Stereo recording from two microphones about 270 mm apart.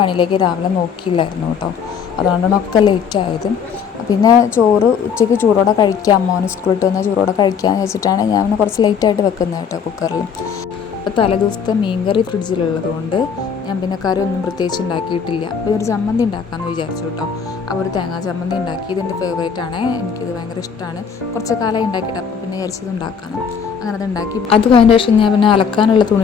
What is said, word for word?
പണിയിലേക്ക് രാവിലെ നോക്കിയില്ലായിരുന്നു കേട്ടോ, അതുകൊണ്ടാണ് ഒക്കെ ലേറ്റ് ആയത്. പിന്നെ ചോറ് ഉച്ചയ്ക്ക് ചൂടോടെ കഴിക്കാം, മോന് സ്കൂളിൽ വന്ന ചൂടോടെ കഴിക്കാമെന്ന് വെച്ചിട്ടാണ് ഞാൻ കുറച്ച് ലേറ്റായിട്ട് വെക്കുന്നത് കേട്ടോ കുക്കറിൽ. അപ്പോൾ തലേ ദിവസത്തെ മീൻകറി ഫ്രിഡ്ജിലുള്ളത് കൊണ്ട് ഞാൻ പിന്നെ കറി ഒന്നും പ്രത്യേകിച്ച് ഉണ്ടാക്കിയിട്ടില്ല. അപ്പോൾ ഒരു ചമ്മന്തി ഉണ്ടാക്കാമെന്ന് വിചാരിച്ചു കേട്ടോ. അപ്പോൾ ഒരു തേങ്ങാ ചമ്മന്തി ഉണ്ടാക്കി, ഇതെൻ്റെ ഫേവറേറ്റ് ആണ്, എനിക്കിത് ഭയങ്കര ഇഷ്ടമാണ്. കുറച്ച് കാലമായി ഉണ്ടാക്കിയിട്ട് അപ്പോൾ പിന്നെ വിചാരിച്ചത് ഉണ്ടാക്കാമെന്ന്, അങ്ങനെ അത് ഉണ്ടാക്കി. അത് കഴിഞ്ഞ ശേഷം ഞാൻ പിന്നെ അലക്കാനുള്ള തുണി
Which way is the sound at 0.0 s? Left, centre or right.
Centre.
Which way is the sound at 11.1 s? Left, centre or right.
Centre.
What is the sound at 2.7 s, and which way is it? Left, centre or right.
A woman's voice, centre.